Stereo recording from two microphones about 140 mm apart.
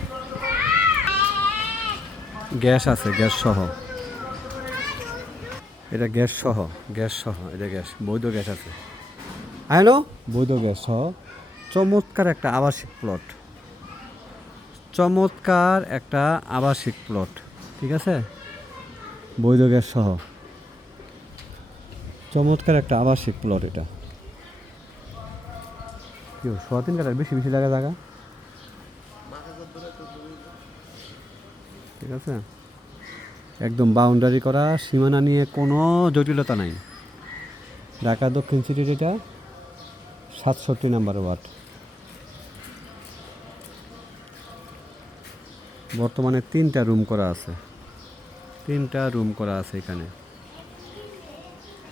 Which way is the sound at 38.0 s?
30° right (ahead or behind).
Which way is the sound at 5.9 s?
10° right (ahead or behind).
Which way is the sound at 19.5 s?
30° right (ahead or behind).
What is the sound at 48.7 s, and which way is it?
Speech, centre (ahead or behind).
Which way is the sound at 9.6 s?
30° right (ahead or behind).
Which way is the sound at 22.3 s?
55° right (ahead or behind).